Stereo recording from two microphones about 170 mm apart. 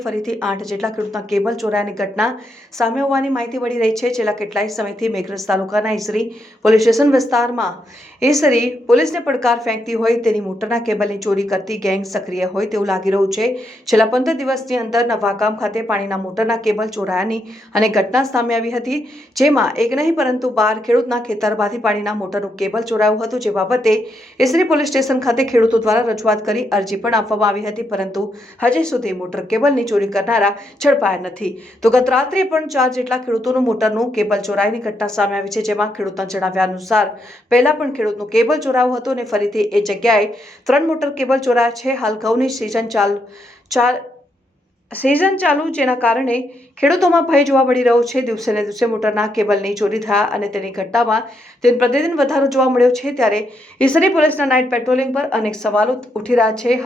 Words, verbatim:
ફરીથી આઠ જેટલા ખેડૂતના કેબલ ચોરાયાની ઘટના સામે હોવાની માહિતી મળી રહી છે. છેલ્લા કેટલાય સમયથી મેઘરજ તાલુકાના ઈસરી પોલીસ સ્ટેશન વિસ્તારમાં ઈસરી પોલીસને પડકાર ફેંકતી હોય તેની મોટરના કેબલની ચોરી કરતી ગેંગ સક્રિય હોય તેવું લાગી રહ્યું છે. છેલ્લા પંદર દિવસની અંદર નવાગામ ખાતે પાણીના મોટરના કેબલ ચોરાયાની અને ઘટના સામે આવી હતી, જેમાં એક નહીં પરંતુ બાર ખેડૂતના ખેતરમાંથી પાણીના મોટરનું કેબલ ચોરાયું હતું, જે બાબતે ઈસરી પોલીસ સ્ટેશન ખાતે ખેડૂતો દ્વારા રજૂઆત કરી અરજી પણ આપવામાં આવી હતી, પરંતુ હજી સુધી મોટર કેબલની ચોરી કરનારા ઝડપાયા નથી. તો ગત રાત્રે પણ ચાર જેટલા ખેડૂતોનું મોટરનું કેબલ ચોરાયની ઘટના સામે આવી છે, જેમાં ખેડૂતના જણાવ્યા અનુસાર પહેલા પણ ખેડૂતનું કેબલ ચોરાયું હતું અને ફરીથી એ જગ્યાએ ત્રણ મોટર કેબલ ચોરાયા છે. હાલ ઘઉંની સિઝન ચાલુ ચાર સિઝન ચાલુ જેના કારણે ખેડૂતોમાં ભય જોવા મળી રહ્યો છે. દિવસે ને દિવસે મોટરના કેબલની ચોરી થયા અને તેની ઘટનામાં દિન પ્રતિદિન વધારો જોવા મળ્યો છે. ત્યારે ઈસરી પોલીસના નાઇટ પેટ્રોલિંગ પર અનેક સવાલો ઉઠી રહ્યા છે.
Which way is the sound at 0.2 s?
5° left (ahead or behind).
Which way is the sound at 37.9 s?
Centre (ahead or behind).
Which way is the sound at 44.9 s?
10° left (ahead or behind).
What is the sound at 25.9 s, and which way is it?
Speech, 20° right (ahead or behind).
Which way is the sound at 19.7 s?
Centre (ahead or behind).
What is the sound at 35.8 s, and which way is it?
A woman's voice, 15° right (ahead or behind).